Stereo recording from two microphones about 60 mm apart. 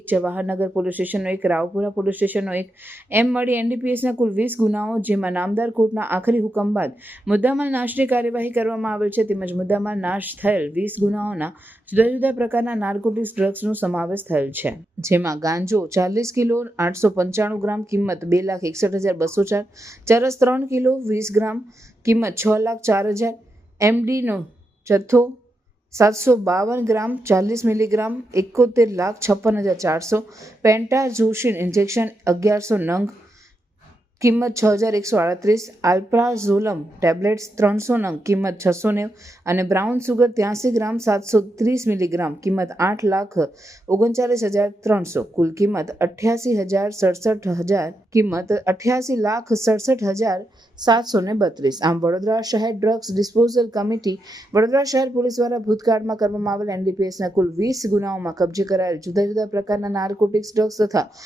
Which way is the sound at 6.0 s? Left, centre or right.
Right.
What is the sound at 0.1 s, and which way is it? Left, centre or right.
Speech, right.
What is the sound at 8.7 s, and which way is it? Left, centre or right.
Speech, right.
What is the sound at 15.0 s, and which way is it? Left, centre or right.
Speech, right.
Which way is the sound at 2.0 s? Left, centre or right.
Right.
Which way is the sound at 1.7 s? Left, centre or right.
Centre.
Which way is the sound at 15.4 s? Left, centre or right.
Right.